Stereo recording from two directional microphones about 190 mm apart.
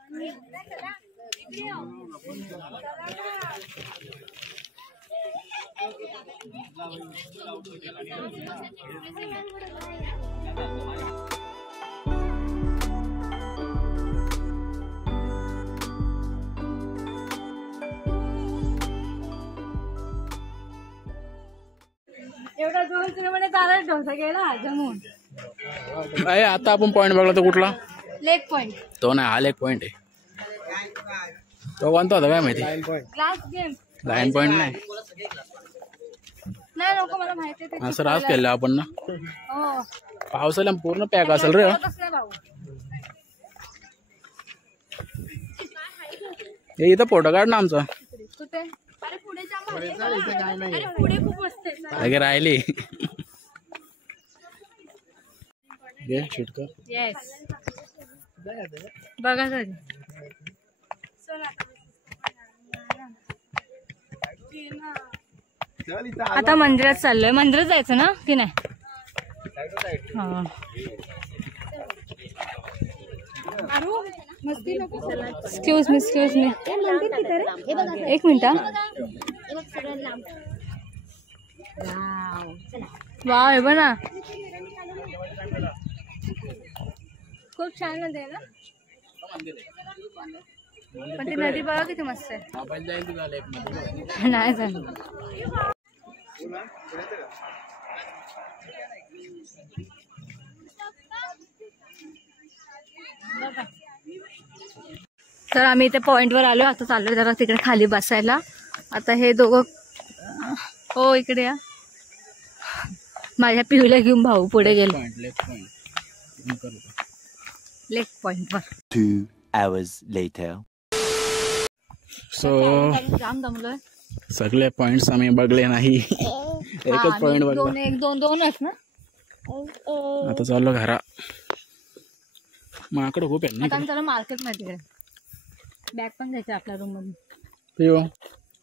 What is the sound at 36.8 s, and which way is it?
Speech, 10° right (ahead or behind).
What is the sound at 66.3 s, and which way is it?
Speech, 15° right (ahead or behind).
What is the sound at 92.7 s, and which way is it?
Speech, 65° right (ahead or behind).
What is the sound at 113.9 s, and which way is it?
Speech, 50° right (ahead or behind).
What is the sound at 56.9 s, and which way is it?
Speech, 30° left (ahead or behind).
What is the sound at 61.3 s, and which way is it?
Chop, 30° left (ahead or behind).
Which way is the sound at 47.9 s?
15° left (ahead or behind).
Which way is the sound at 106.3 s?
35° right (ahead or behind).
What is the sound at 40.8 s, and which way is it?
A woman's voice, 15° right (ahead or behind).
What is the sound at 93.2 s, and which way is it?
Speech, 50° right (ahead or behind).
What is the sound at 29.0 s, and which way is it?
Speech, 5° left (ahead or behind).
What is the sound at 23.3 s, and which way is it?
A woman's voice, 10° right (ahead or behind).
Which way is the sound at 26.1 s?
Centre (ahead or behind).